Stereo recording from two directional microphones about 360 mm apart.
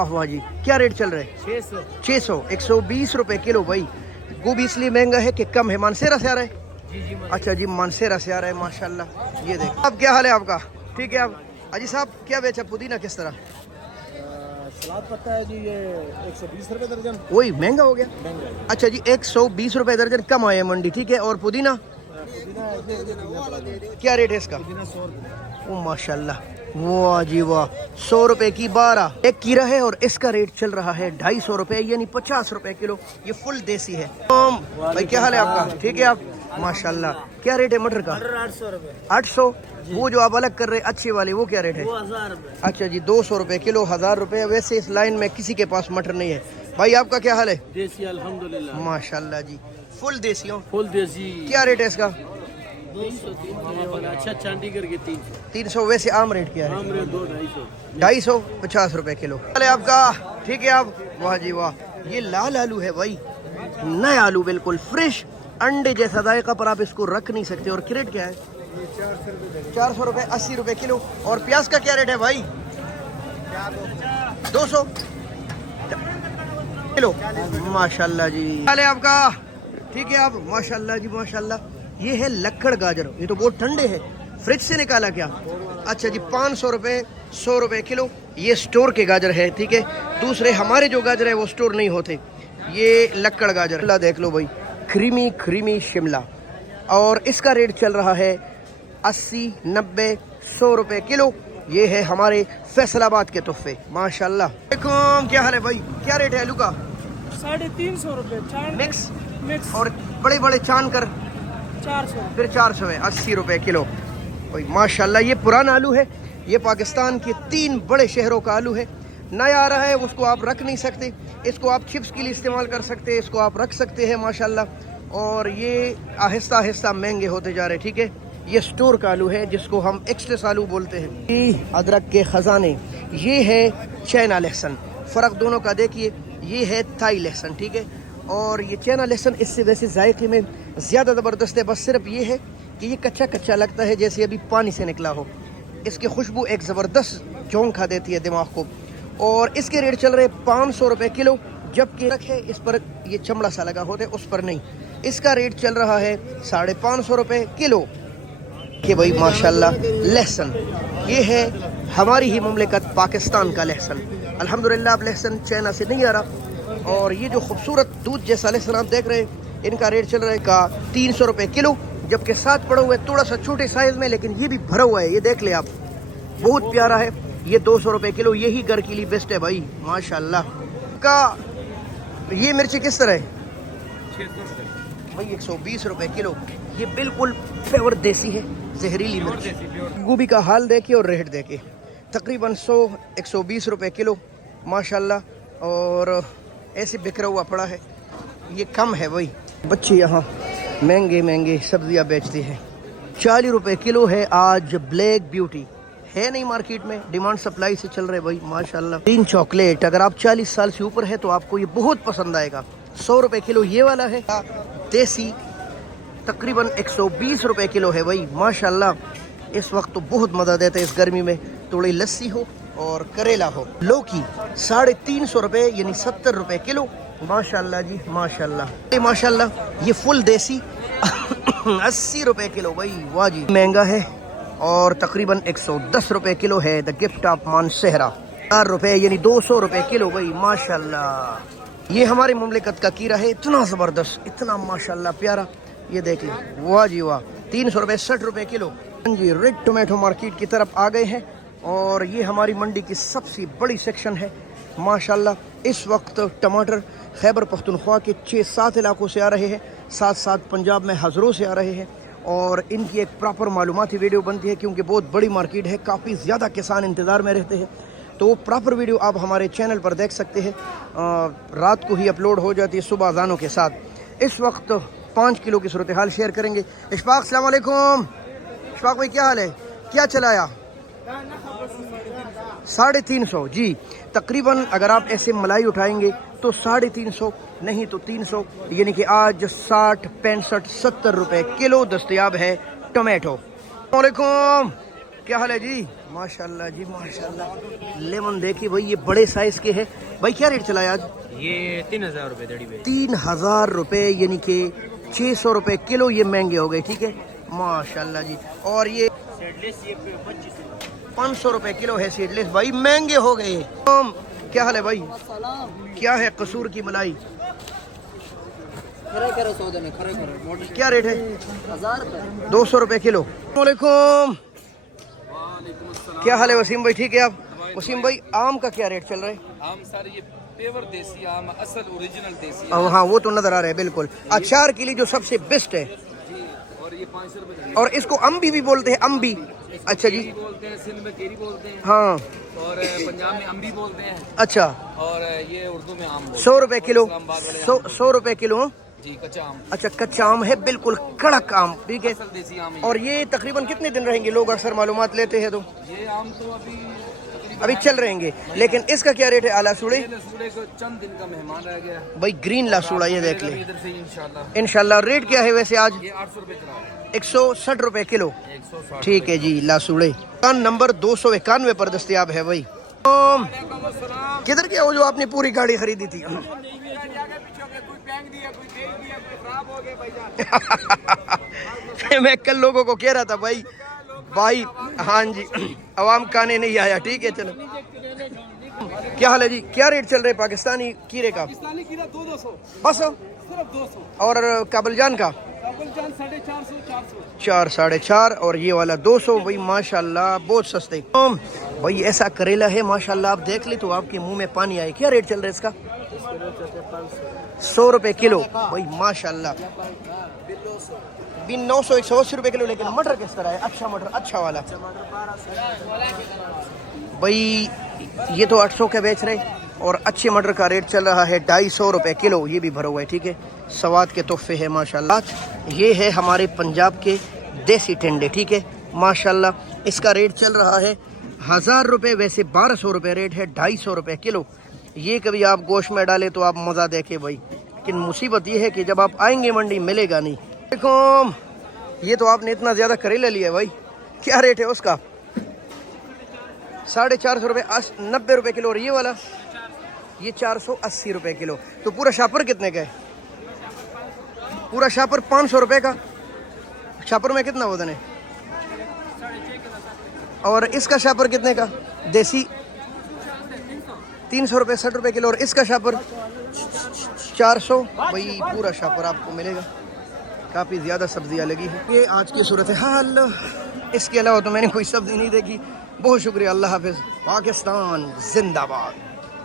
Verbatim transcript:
वाह जी, क्या रेट चल रहा है? छः सौ छः सौ एक सौ बीस रुपये किलो। भाई गोभी इसलिए महंगा है कि कम है। मानसेरा से आ रहा है? जी जी अच्छा जी, मानसेरा से आ रहा है माशाल्लाह। ये देख, अब क्या हाल है आपका? ठीक है। अब अजी साहब क्या बेचा पुदीना किस तरह? सलाद पत्ता है जी, ये एक सौ बीस रुपये दर्जन। वही महंगा हो गया। महंगा। अच्छा जी, एक सौ बीस रुपये दर्जन कम आया मंडी। ठीक है। और पुदीना क्या रेट है इसका? ओ माशाल्लाह, वाह जी वाह, सौ रुपए की बारह। एक कीरा है और इसका रेट चल रहा है ढाई सौ रुपए यानी पचास रुपए किलो। ये फुल देसी है। भाई क्या हाल है आपका? ठीक है आप? माशाल्लाह। क्या रेट है मटर का? आठ सौ रुपए। आठ सौ। वो जो आप अलग कर रहे अच्छे वाले वो क्या रेट है? अच्छा जी, दो सौ रुपए किलो, हजार रुपए। वैसे इस लाइन में किसी के पास मटर नहीं है। भाई आपका क्या हाल है? देसी अल्हम्दुलिल्लाह। माशाल्लाह जी, फुल देसी हो? फुल देसी। क्या रेट है इसका? अच्छा चांदी करके तीन सौ। तीन सौ। वैसे आम रेट क्या है? आम रेट दो ढाई सौ। ढाई सौ पचास रुपए किलो। चले आपका? ठीक है आप? वाह जी वाह, ये लाल आलू है भाई, नया आलू बिल्कुल फ्रेश, अंडे जैसा जायका, पर आप इसको रख नहीं सकते। और क्रेट क्या है? चार सौ रुपए अस्सी रुपए किलो। और प्याज का क्या रेट है भाई? दो सौ किलो। माशाल्लाह जी। चले आपका? ठीक है आप? माशाल्लाह जी माशाल्लाह। ये है लक्कड़ गाजर, ये तो बहुत ठंडे है, फ्रिज से निकाला क्या? अच्छा जी, पाँच सौ रुपये सौ रुपये किलो। ये स्टोर के गाजर है। ठीक है। दूसरे हमारे जो गाजर है वो स्टोर नहीं होते। ये लक्कड़ गाजर देख लो भाई, क्रीमी क्रीमी शिमला। और इसका रेट चल रहा है अस्सी नब्बे सौ रुपये किलो। ये है हमारे फैसलाबाद के तोहफे माशाल्लाह। क्या हाल है भाई? क्या रेट है आलू का? साढ़े तीन सौ रुपये मिक्स मिक्स। और बड़े बड़े चांद कर चार सौ। फिर चार सौ है, अस्सी रुपए किलो। भाई माशाल्लाह, ये पुराना आलू है। ये पाकिस्तान के तीन बड़े शहरों का आलू है। नया आ रहा है, उसको आप रख नहीं सकते। इसको आप चिप्स के लिए इस्तेमाल कर सकते हैं, इसको आप रख सकते हैं माशाल्लाह। और ये आहिस्ता आहिस्ता महंगे होते जा रहे। ठीक है। ये स्टोर का आलू है जिसको हम एक्सप्रेस आलू बोलते हैं। अदरक के खजाने। ये है चाइना लहसुन। फ़र्क दोनों का देखिए, ये है थाई लहसुन। ठीक है। और ये चाइना लहसुन इससे वैसे जायके में ज़्यादा ज़बरदस्त है, बस सिर्फ ये है कि ये कच्चा कच्चा लगता है जैसे अभी पानी से निकला हो। इसकी खुशबू एक ज़बरदस्त झोंका देती है दिमाग को। और इसके रेट चल रहे पाँच सौ रुपये किलो। जबकि रखे इस पर ये चमड़ा सा लगा होता है, उस पर नहीं। इसका रेट चल रहा है साढ़े पाँच सौ रुपये किलो। कि भाई माशाल्लाह लहसुन, ये है हमारी ही मुमलिकत पाकिस्तान का लहसुन। अल्हम्दुलिल्लाह अब लहसुन चाइना से नहीं आ रहा। और ये जो खूबसूरत दूध जैसा लहसुन आप देख रहे हैं, इनका रेट चल रहा है का तीन सौ रुपये किलो। जबकि साथ पड़ा हुआ है थोड़ा सा छोटे साइज में, लेकिन ये भी भरा हुआ है। ये देख ले आप, बहुत प्यारा है। ये दो सौ रुपये किलो। यही घर के लिए बेस्ट है भाई माशाल्लाह का। ये मिर्ची किस तरह है भाई? एक सौ बीस रुपये किलो। ये बिल्कुल प्योर देसी है, जहरीली मिर्ची। गोभी का हाल देखे और रेट देखे, तकरीबन सौ एक सौ बीस रुपये किलो माशाल्लाह। और ऐसे बिखरा हुआ पड़ा है, ये कम है भाई। बच्चे यहाँ महंगे महंगे सब्जियाँ बेचते हैं। चालीस रुपये किलो है आज ब्लैक ब्यूटी। है नहीं मार्केट में, डिमांड सप्लाई से चल रहे भाई माशाल्लाह। तीन चॉकलेट, अगर आप चालीस साल से ऊपर है तो आपको ये बहुत पसंद आएगा। सौ रुपये किलो ये वाला है देसी, तकरीबन एक सौ बीस रुपये किलो है भाई माशाल्लाह। इस वक्त तो बहुत मज़ा देता है इस गर्मी में, थोड़ी लस्सी हो और करेला हो। लौकी साढ़े तीन सौ रुपये यानी सत्तर रुपये किलो माशाल्लाह जी माशाल्लाह माशाल्लाह। ये फुल देसी अस्सी रुपये किलो भाई, वाह जी महंगा है। और तकरीबन एक सौ दस रुपये किलो है द गिफ्ट ऑफ मानसेरा। चार रुपये यानी दो सौ रुपये किलो भाई माशाल्लाह। ये हमारी मुमलिकत का कीरा है, इतना ज़बरदस्त, इतना माशाल्लाह प्यारा। ये देख लो, वाह जी वाह। तीन सौ रुपये साठ रुपये किलो जी। रेड टोमेटो मार्केट की तरफ आ गए हैं और ये हमारी मंडी की सबसे बड़ी सेक्शन है। माशाल्लाह इस वक्त टमाटर खैबर पख्तूनख्वा के छः सात इलाकों से आ रहे हैं, साथ साथ पंजाब में हज़रों से आ रहे हैं और इनकी एक प्रॉपर मालूमाती वीडियो बनती है क्योंकि बहुत बड़ी मार्केट है, काफ़ी ज़्यादा किसान इंतज़ार में रहते हैं। तो वो प्रॉपर वीडियो आप हमारे चैनल पर देख सकते हैं, रात को ही अपलोड हो जाती है सुबह अज़ानों के साथ। इस वक्त पाँच किलो की सूरत हाल शेयर करेंगे। इशफाक अस्सलाम वालेकुम। इशफाक भाई क्या हाल है, क्या चलाया? साढ़े तीन सौ जी तकरीबन। अगर आप ऐसे मलाई उठाएंगे तो साढ़े तीन सौ नहीं तो तीन सौ, यानी कि आज साठ पैंसठ सत्तर रुपए किलो दस्तयाब है टमाटो। वालेकुम, क्या हाल है जी? माशाल्लाह जी माशाल्लाह। लेमन देखिए भाई, ये बड़े साइज के हैं भाई। क्या रेट चला आज? ये तीन हजार रुपये दड़ी में। तीन हजार रुपये यानी कि छः सौ रुपये किलो। ये महंगे हो गए, ठीक है माशाल्लाह जी। और ये पाँच सौ रुपये किलो है सीडलेस भाई, महंगे हो गए। क्या हाल है भाई? क्या है कसूर की मलाई? क्या रेट है? दो सौ रुपये किलो। वालेकुम, क्या हाल है वसीम भाई? ठीक है आप? वसीम भाई आम का क्या रेट चल रहा है? आम सर ये पेवर देसी आम, असल ओरिजिनल देसी आम। हाँ वो तो नजर आ रहा है बिल्कुल। अचार के लिए जो सबसे बेस्ट है। और ये पाँच सौ रुपये। और इसको अम्बी भी बोलते हैं, अम्बी। अच्छा जी, बोलते हैं सिंध में केरी बोलते हैं। हाँ, और पंजाब में अम्बी बोलते हैं। अच्छा, और ये उर्दू में आम। सौ रुपए किलो। सौ सौ रुपए किलो जी, कच्चा आम। अच्छा, कच्चा आम है, बिल्कुल कड़क आम, ठीक है। देसी आम है। और ये तकरीबन कितने दिन रहेंगे? लोग अक्सर मालूमात लेते हैं तो ये आम तो अभी अभी चल रहेंगे, लेकिन इसका क्या रेट है? आला सूड़े को चंद दिन का मेहमान रह गया भाई। ग्रीन लासूड़ा ये देख ले इंशाल्लाह। रेट क्या है वैसे आज? ये आठ सौ रुपए एक सौ साठ रुपए किलो, ठीक है जी। लासूड़े नंबर दो सौ इक्यानवे पर दस्तयाब है भाई। किधर गया वो जो आपने पूरी गाड़ी खरीदी थी? मैं कल लोगों को कह रहा था भाई भाई हाँ जी अवाम काने नहीं आया, ठीक है चलो। क्या हाल है जी? क्या रेट चल रहे पाकिस्तानी कीरे का? पाकिस्तानी कीरा दो दो सौ बस, सिर्फ दो सौ। और काबुलजान का? काबुलजान साढ़े चार सौ, चार सौ चार साढ़े चार। और ये वाला दो सौ भाई माशाल्लाह, बहुत सस्ते भाई। ऐसा करेला है माशाल्लाह, आप देख ले तो आपके मुंह में पानी आए। क्या रेट चल रहा है इसका? सौ रुपए किलो भाई माशाल्लाह। बिन नौ सौ एक सौ अस्सी रुपए किलो। लेकिन मटर किस तरह है? अच्छा मटर, अच्छा वाला भाई। ये तो आठ सौ के बेच रहे और अच्छे मटर का रेट चल रहा है ढाई सौ रुपए किलो। ये भी भरा हुआ है, ठीक है। सवाद के तोहफे है माशाल्लाह। ये है हमारे पंजाब के देसी टेंडे, ठीक है माशाल्लाह। इसका रेट चल रहा है हज़ार रुपये, वैसे बारह सौ रुपये रेट है, ढाई सौ रुपये किलो। ये कभी आप गोश्त में डाले तो आप मज़ा देखे भाई, लेकिन मुसीबत ये है कि जब आप आएंगे मंडी मिलेगा नहीं। देखो ये तो आपने इतना ज़्यादा करेला लिया भाई, क्या रेट है उसका? साढ़े चार सौ रुपये, नब्बे रुपये किलो। और ये वाला ये चार सौ अस्सी रुपये किलो। तो पूरा शापर कितने का है? पूरा शापर पाँच सौ रुपये का। शापर में कितना वजन है? और इसका शापर कितने का? देसी तीन सौ रुपये साठ रुपये किलो। और इसका शापर चार सौ भाई। पूरा शापर आपको मिलेगा। काफ़ी ज़्यादा सब्जियाँ लगी है। ये आज की सूरत हाल। इसके अलावा तो मैंने कोई सब्ज़ी नहीं देखी। बहुत शुक्रिया, अल्लाह हाफिज़। पाकिस्तान जिंदाबाद।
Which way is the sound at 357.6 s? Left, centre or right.
Centre.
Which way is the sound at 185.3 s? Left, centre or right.
Centre.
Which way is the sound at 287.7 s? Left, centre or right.
Centre.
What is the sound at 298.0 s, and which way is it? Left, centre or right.
A man's voice, centre.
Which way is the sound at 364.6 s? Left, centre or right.
Centre.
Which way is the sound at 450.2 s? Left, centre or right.
Centre.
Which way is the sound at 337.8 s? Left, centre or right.
Centre.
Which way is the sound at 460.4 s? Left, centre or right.
Centre.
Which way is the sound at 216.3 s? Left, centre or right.
Centre.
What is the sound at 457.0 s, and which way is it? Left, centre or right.
Speech, centre.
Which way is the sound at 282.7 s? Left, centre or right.
Centre.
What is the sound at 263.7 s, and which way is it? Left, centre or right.
A man's voice, centre.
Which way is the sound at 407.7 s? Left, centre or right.
Centre.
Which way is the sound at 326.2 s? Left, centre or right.
Centre.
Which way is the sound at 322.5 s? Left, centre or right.
Centre.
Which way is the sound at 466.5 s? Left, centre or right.
Left.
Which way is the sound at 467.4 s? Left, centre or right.
Centre.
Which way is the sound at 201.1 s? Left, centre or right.
Centre.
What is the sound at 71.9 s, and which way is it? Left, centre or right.
A man's voice, centre.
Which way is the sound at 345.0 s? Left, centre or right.
Centre.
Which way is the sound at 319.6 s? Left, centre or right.
Left.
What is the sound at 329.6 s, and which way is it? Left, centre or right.
A man's voice, centre.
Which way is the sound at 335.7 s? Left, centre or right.
Centre.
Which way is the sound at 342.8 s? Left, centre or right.
Left.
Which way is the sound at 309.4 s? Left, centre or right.
Left.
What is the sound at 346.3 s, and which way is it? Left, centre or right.
Speech, centre.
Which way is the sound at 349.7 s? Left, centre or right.
Centre.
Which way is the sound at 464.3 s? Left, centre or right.
Centre.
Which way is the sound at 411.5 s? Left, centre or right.
Centre.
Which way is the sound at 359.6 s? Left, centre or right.
Centre.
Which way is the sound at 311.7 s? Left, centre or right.
Centre.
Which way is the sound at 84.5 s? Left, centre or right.
Centre.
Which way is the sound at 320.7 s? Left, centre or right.
Centre.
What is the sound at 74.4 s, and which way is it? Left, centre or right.
A man's voice, centre.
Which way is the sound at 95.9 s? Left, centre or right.
Centre.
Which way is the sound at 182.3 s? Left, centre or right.
Centre.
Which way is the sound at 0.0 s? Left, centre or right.
Centre.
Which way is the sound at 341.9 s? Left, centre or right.
Centre.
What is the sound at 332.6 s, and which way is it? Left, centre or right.
A man's voice, centre.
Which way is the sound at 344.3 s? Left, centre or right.
Centre.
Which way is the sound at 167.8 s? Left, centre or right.
Centre.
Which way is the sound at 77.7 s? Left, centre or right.
Centre.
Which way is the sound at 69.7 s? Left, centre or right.
Centre.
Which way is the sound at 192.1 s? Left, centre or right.
Centre.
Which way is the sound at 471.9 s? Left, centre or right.
Centre.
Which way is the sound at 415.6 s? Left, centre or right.
Left.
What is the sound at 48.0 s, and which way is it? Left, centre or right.
A man's voice, centre.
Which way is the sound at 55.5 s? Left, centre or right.
Centre.